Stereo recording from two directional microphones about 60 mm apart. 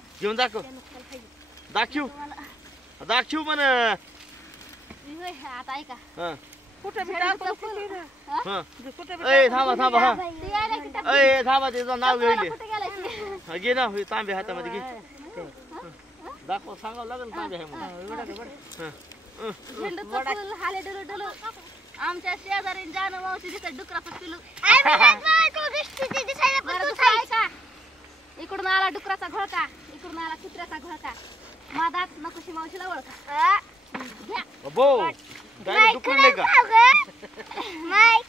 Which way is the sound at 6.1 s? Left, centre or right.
Centre.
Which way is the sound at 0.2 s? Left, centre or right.
Centre.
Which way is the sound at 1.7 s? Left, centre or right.
Centre.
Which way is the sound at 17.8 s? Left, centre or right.
Right.